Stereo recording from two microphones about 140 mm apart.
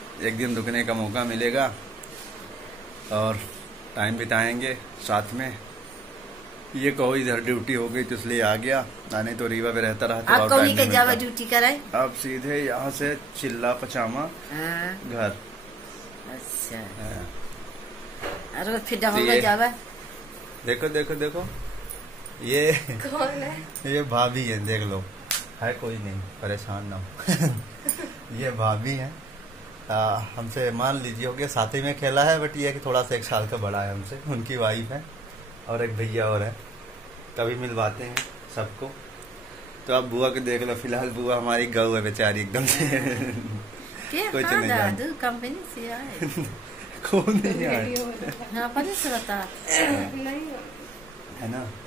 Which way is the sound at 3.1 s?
5° right (ahead or behind).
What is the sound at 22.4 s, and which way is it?
A man's voice, 20° right (ahead or behind).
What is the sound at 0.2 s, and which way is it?
Speech, 10° right (ahead or behind).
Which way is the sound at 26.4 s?
20° right (ahead or behind).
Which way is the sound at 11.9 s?
5° right (ahead or behind).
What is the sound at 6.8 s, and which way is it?
Speech, 5° right (ahead or behind).